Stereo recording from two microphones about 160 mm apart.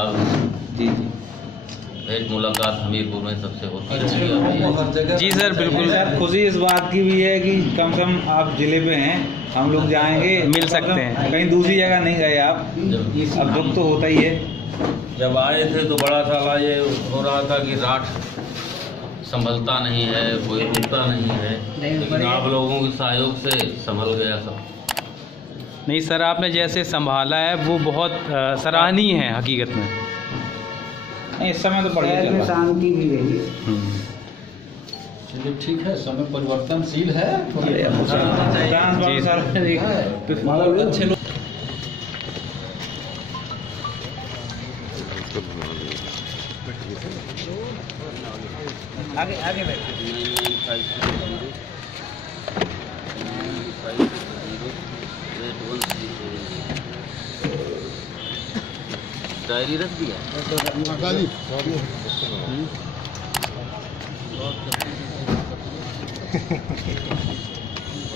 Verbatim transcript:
जी जी एक मुलाकात हमीरपुर में सबसे होती है। जी सर बिल्कुल सर, खुशी इस बात की भी है कि कम से कम आप जिले पे हैं, हम लोग जाएंगे मिल सकते हैं, कहीं दूसरी जगह नहीं गए आप, अब दुख तो होता ही है। जब आए थे तो बड़ा साला ये हो रहा था कि राठ संभलता नहीं है, कोई रुकता नहीं है, लेकिन आप लोगों के सहयोग से संभल गया सब। नहीं सर, आपने जैसे संभाला है वो बहुत सराहनीय है हकीकत में। इस समय तो बढ़िया शांति भी रही। चलिए ठीक है, समय परिवर्तनशील है, अच्छे लोग आगे आगे डायरी रख दिया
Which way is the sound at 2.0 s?
5° left (ahead or behind).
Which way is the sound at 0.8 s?
45° right (ahead or behind).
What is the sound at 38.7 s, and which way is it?
A man's voice, 50° right (ahead or behind).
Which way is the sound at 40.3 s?
65° right (ahead or behind).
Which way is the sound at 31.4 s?
40° right (ahead or behind).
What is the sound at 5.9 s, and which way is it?
A man's voice, 50° right (ahead or behind).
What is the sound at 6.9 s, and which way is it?
A man's voice, 50° right (ahead or behind).